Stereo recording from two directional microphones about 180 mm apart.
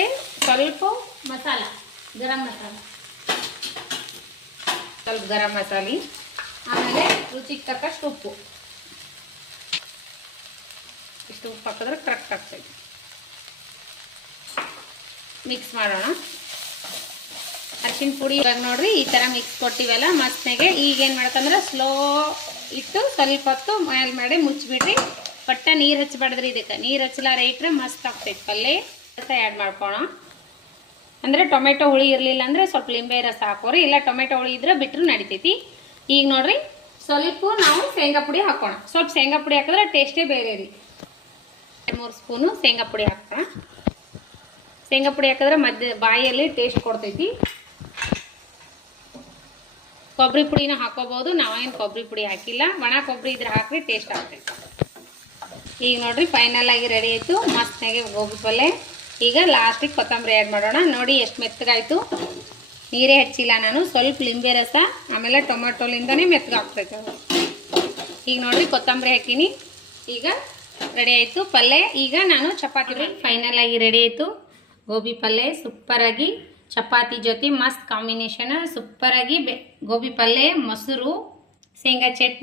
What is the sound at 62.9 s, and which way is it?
Speech, 45° left (ahead or behind).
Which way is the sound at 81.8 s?
35° right (ahead or behind).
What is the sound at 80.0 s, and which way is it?
A woman's voice, 55° left (ahead or behind).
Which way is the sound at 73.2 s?
45° right (ahead or behind).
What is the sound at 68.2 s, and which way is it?
Speech, 35° left (ahead or behind).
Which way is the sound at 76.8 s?
25° right (ahead or behind).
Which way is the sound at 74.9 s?
25° right (ahead or behind).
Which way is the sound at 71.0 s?
45° left (ahead or behind).